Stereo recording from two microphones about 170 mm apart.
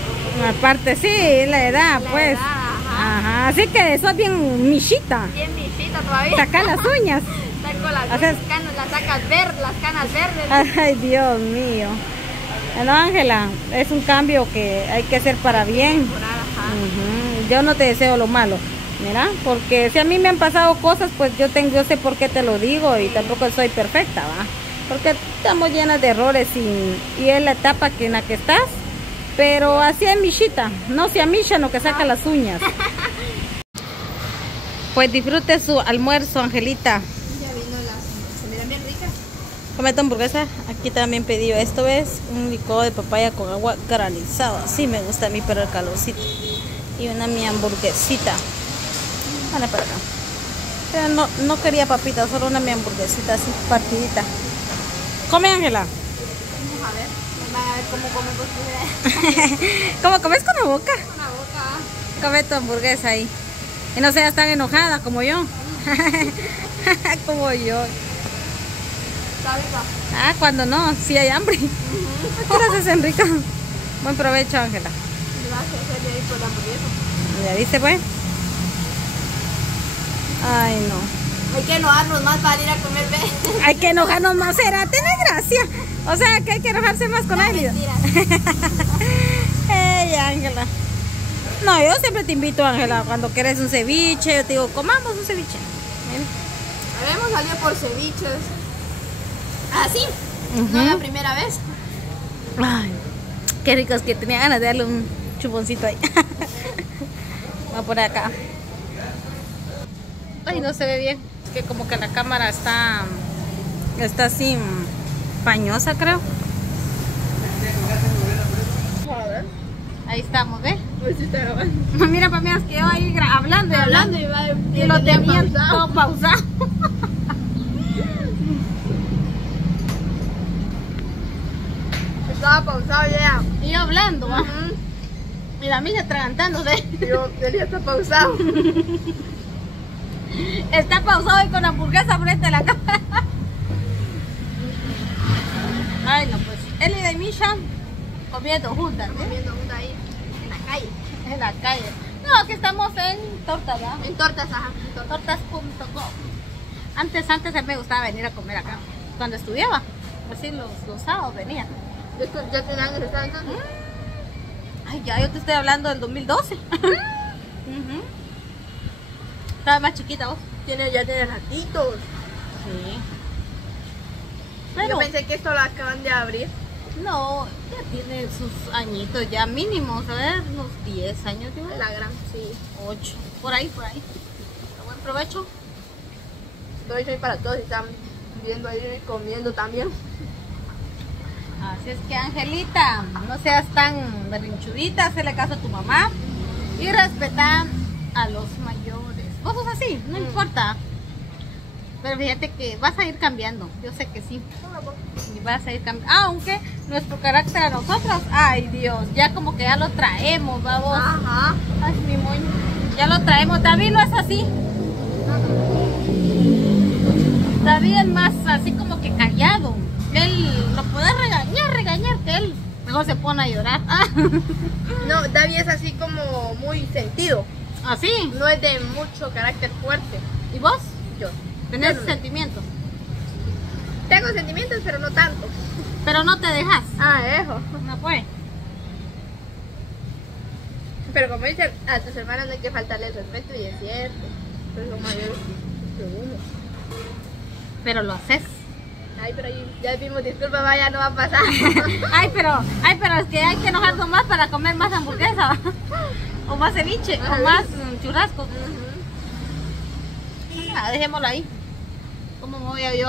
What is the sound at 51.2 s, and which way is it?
Speech, centre (ahead or behind).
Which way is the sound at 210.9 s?
25° right (ahead or behind).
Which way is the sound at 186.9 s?
20° right (ahead or behind).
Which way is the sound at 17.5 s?
15° right (ahead or behind).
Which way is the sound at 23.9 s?
10° right (ahead or behind).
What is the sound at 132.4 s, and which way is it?
Speech, 20° right (ahead or behind).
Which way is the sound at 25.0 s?
30° right (ahead or behind).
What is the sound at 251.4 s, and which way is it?
A woman's voice, 5° left (ahead or behind).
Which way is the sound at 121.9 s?
10° left (ahead or behind).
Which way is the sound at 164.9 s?
5° left (ahead or behind).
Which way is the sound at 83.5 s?
10° right (ahead or behind).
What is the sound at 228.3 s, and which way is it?
Speech, 25° right (ahead or behind).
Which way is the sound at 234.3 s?
20° right (ahead or behind).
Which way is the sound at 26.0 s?
15° right (ahead or behind).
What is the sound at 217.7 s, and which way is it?
Music, centre (ahead or behind).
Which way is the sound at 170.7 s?
20° right (ahead or behind).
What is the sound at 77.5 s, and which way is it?
Speech, 15° right (ahead or behind).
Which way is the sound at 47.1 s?
5° right (ahead or behind).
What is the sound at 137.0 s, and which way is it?
Speech, 15° right (ahead or behind).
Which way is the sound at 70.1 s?
10° right (ahead or behind).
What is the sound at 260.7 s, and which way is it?
Speech, 5° left (ahead or behind).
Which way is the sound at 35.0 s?
5° right (ahead or behind).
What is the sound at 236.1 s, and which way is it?
A woman's voice, centre (ahead or behind).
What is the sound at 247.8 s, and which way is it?
Speech, 5° left (ahead or behind).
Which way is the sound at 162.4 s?
25° right (ahead or behind).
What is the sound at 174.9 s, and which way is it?
A woman's voice, 15° right (ahead or behind).